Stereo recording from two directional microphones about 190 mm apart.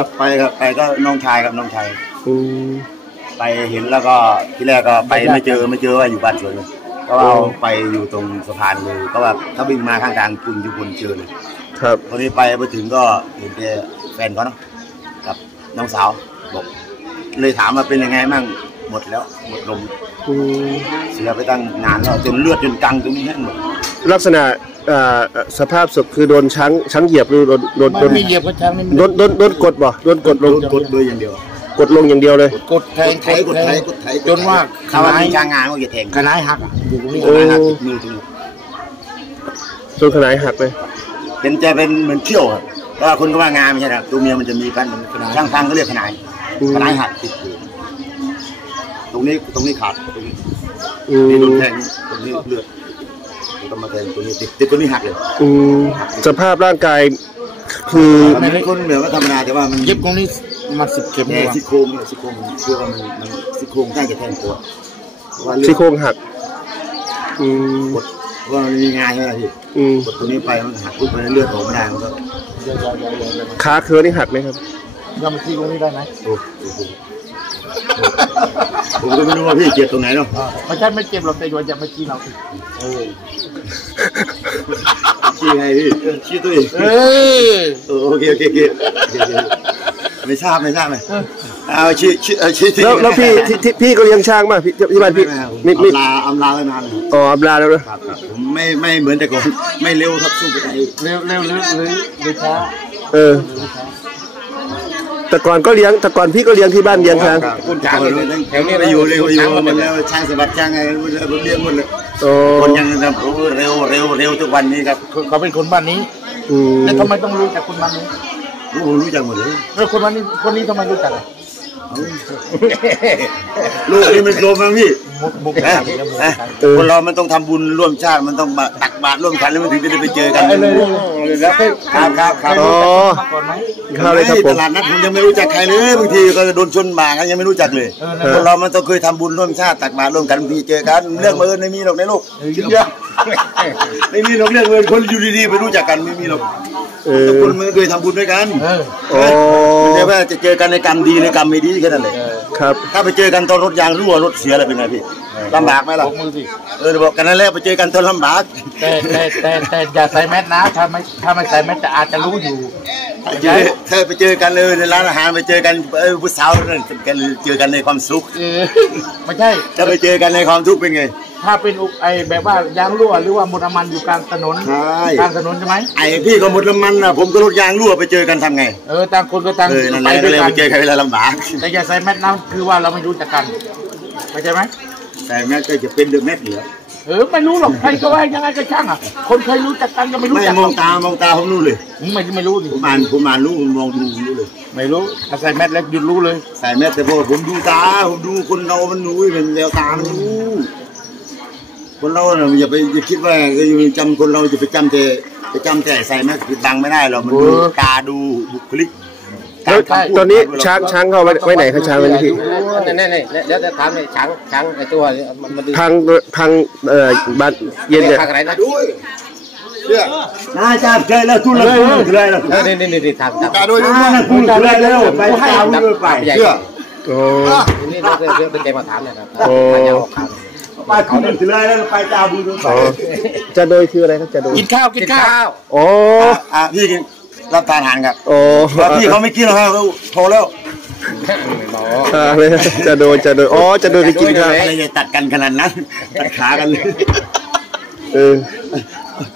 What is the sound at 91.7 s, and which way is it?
A man's voice, centre (ahead or behind).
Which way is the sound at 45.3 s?
5° right (ahead or behind).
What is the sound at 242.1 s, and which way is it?
A man's voice, centre (ahead or behind).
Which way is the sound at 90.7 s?
10° right (ahead or behind).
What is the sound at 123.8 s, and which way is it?
A man's voice, 20° right (ahead or behind).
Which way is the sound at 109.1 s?
15° right (ahead or behind).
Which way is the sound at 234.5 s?
25° right (ahead or behind).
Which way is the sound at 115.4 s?
15° right (ahead or behind).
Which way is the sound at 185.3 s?
5° right (ahead or behind).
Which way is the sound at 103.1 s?
5° right (ahead or behind).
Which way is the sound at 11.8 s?
5° left (ahead or behind).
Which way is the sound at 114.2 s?
Centre (ahead or behind).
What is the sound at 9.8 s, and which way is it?
A man's voice, 10° right (ahead or behind).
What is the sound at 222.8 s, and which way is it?
Speech, 25° left (ahead or behind).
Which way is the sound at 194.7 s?
10° right (ahead or behind).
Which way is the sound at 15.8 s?
10° right (ahead or behind).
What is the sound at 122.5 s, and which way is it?
Speech, 15° left (ahead or behind).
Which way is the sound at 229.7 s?
20° left (ahead or behind).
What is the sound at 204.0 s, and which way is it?
A man's voice, 20° right (ahead or behind).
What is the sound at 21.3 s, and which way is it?
A man's voice, 10° right (ahead or behind).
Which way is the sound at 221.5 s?
5° right (ahead or behind).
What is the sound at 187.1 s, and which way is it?
Speech, 10° right (ahead or behind).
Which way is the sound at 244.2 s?
15° left (ahead or behind).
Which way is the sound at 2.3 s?
5° left (ahead or behind).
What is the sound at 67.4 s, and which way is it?
Speech, 10° left (ahead or behind).